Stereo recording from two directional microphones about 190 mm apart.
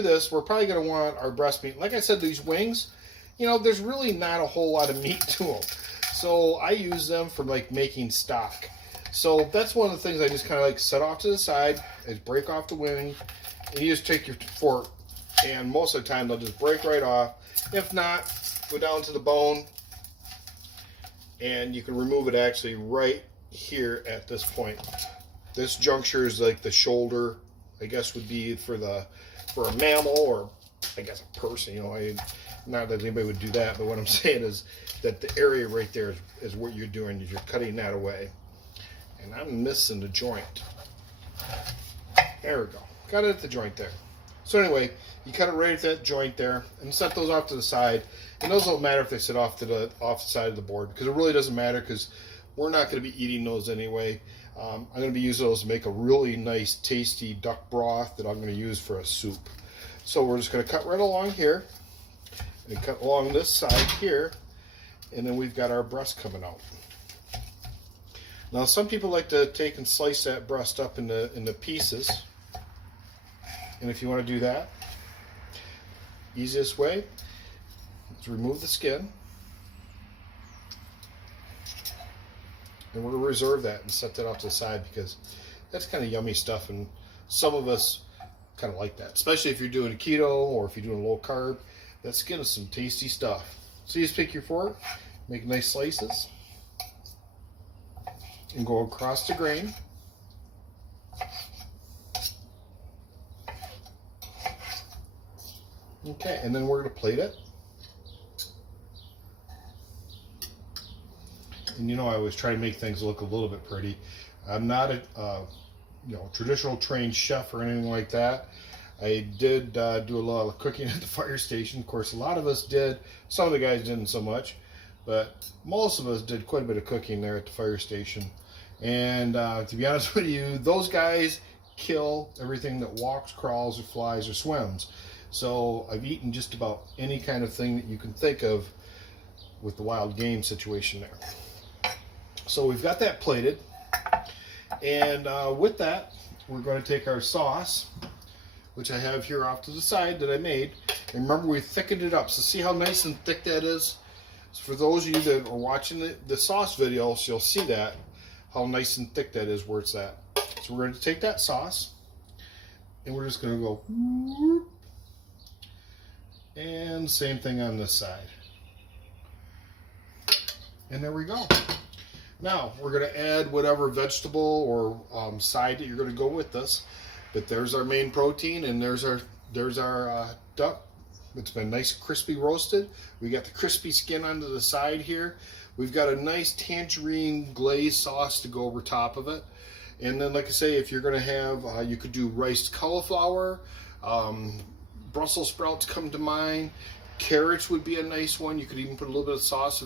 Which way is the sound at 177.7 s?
30° left (ahead or behind).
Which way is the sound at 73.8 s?
30° left (ahead or behind).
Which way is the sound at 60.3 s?
30° left (ahead or behind).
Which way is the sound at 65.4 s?
25° left (ahead or behind).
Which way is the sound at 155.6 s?
35° left (ahead or behind).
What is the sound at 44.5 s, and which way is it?
Speech, 35° left (ahead or behind).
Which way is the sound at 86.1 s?
35° left (ahead or behind).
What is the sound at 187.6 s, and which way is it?
Speech, 30° left (ahead or behind).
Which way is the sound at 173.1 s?
30° left (ahead or behind).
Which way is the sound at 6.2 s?
30° left (ahead or behind).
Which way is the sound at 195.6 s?
30° left (ahead or behind).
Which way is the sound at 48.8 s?
25° left (ahead or behind).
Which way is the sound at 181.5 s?
30° left (ahead or behind).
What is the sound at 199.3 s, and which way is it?
Speech, 30° left (ahead or behind).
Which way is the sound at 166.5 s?
25° left (ahead or behind).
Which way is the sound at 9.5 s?
30° left (ahead or behind).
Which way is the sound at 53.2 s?
35° left (ahead or behind).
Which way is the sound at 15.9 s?
30° left (ahead or behind).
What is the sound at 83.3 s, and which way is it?
Speech, 35° left (ahead or behind).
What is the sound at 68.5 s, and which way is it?
Speech, 35° left (ahead or behind).